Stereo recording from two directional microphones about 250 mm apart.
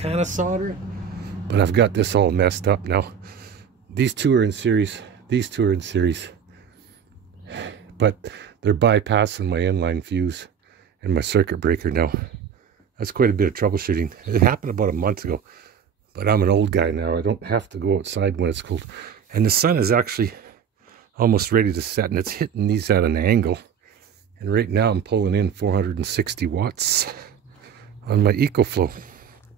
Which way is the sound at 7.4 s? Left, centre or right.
Right.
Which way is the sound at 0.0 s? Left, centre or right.
Right.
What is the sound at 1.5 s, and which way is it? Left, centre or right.
Speech, right.